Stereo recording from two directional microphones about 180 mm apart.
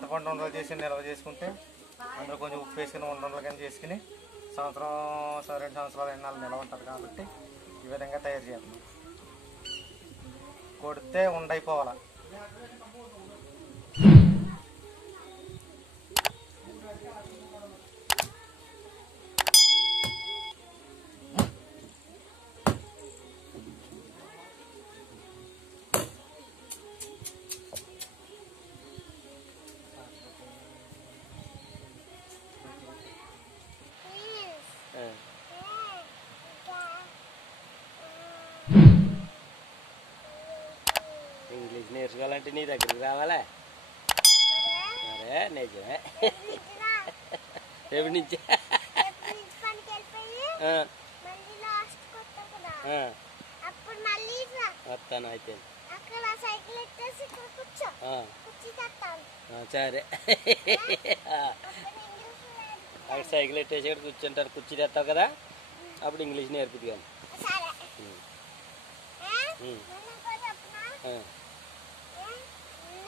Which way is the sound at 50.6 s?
60° left (ahead or behind).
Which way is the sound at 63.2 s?
60° left (ahead or behind).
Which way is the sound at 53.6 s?
10° left (ahead or behind).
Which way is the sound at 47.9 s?
65° left (ahead or behind).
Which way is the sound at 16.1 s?
Centre (ahead or behind).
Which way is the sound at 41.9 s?
55° left (ahead or behind).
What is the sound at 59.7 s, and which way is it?
Speech, 60° left (ahead or behind).